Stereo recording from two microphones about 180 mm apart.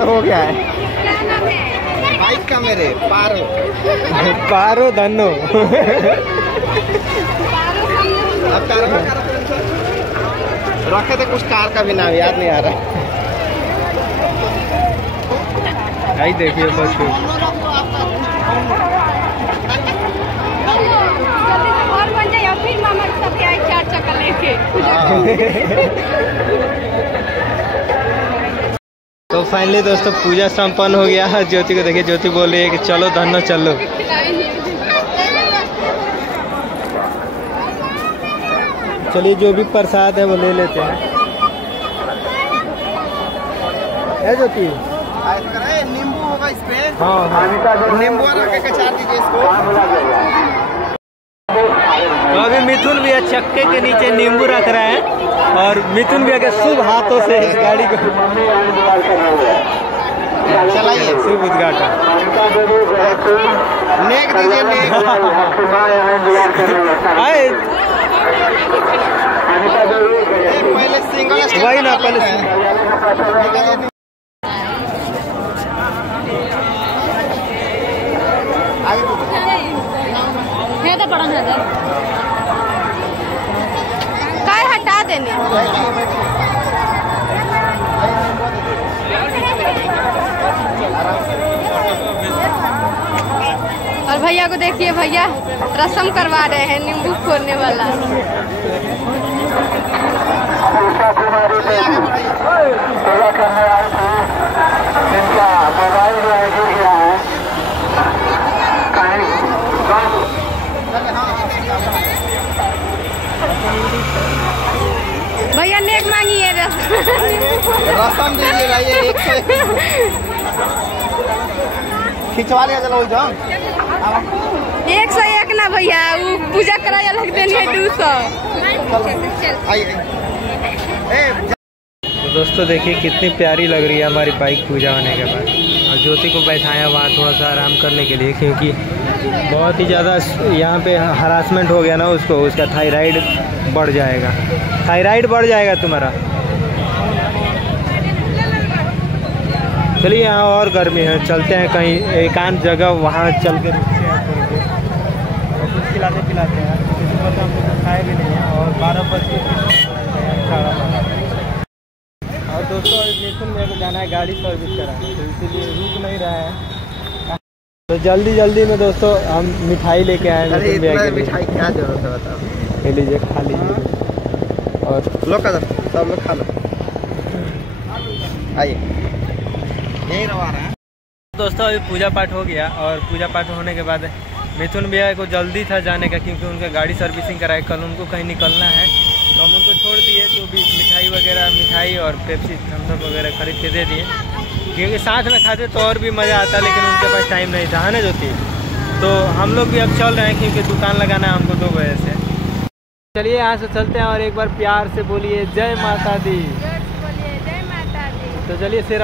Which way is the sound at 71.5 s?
Centre (ahead or behind).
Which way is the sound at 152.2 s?
5° right (ahead or behind).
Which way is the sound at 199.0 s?
5° left (ahead or behind).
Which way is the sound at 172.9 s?
10° left (ahead or behind).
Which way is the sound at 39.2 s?
30° left (ahead or behind).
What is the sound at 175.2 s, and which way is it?
Speech, centre (ahead or behind).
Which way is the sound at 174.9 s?
20° left (ahead or behind).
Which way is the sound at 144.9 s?
5° left (ahead or behind).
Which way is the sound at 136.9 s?
60° right (ahead or behind).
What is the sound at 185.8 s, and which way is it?
Speech, 5° left (ahead or behind).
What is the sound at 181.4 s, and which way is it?
Speech, 5° left (ahead or behind).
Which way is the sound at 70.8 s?
30° right (ahead or behind).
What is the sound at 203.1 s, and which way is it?
Speech, 5° right (ahead or behind).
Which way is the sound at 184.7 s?
5° left (ahead or behind).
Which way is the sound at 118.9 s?
5° right (ahead or behind).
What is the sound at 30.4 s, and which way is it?
Speech, centre (ahead or behind).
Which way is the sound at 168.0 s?
15° left (ahead or behind).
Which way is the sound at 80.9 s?
25° right (ahead or behind).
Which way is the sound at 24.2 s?
50° right (ahead or behind).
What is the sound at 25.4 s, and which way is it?
Speech, 15° right (ahead or behind).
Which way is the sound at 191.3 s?
5° left (ahead or behind).